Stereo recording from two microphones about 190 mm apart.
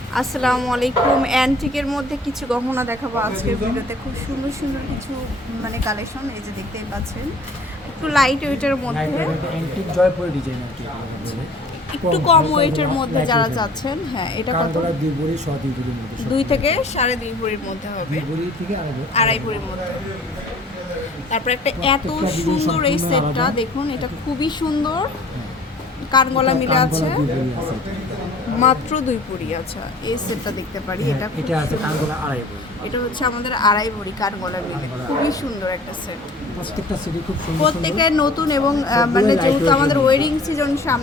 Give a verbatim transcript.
আসসালামু আলাইকুম। অ্যান্টিকের মধ্যে কিছু গহনা দেখাবো আজকের ভিডিওতে। খুব সুন্দর সুন্দর কিছু মানে কালেকশন, এই যে দেখতেই পাচ্ছেন, একটু লাইট ওয়েটের মধ্যে, অ্যান্টিক জয়পুরি ডিজাইন আর কি, একটু কম ওয়েটের মধ্যে যারা যাচ্ছেন। হ্যাঁ, এটা কত? দুই ভরি সহ দুই ভরির মধ্যে, দুই থেকে সাড়ে দুই ভরির মধ্যে হবে, দুই ভরি থেকে আড়াই ভরির মধ্যে। তারপর একটা এত সুন্দর এই সেটটা দেখুন, এটা খুবই সুন্দর, কানগলা মিলে আছে, মাত্র দুই ভরি। আচ্ছা, এই সেটটা দেখতে পারি, এটা এটা আছে কানগলা আড়াই ভরি, এটা হচ্ছে আমাদের আড়াই ভরি কানগলা মিলে, খুবই সুন্দর একটা সেট। প্রত্যেকটা সেটই খুব সুন্দর, প্রত্যেকটা নতুন এবং মানে যেহেতু আমাদের ওয়েডিং সিজন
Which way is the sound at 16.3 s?
30° left (ahead or behind).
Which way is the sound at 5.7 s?
15° right (ahead or behind).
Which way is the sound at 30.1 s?
20° left (ahead or behind).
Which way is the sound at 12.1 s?
35° left (ahead or behind).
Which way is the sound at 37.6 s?
25° left (ahead or behind).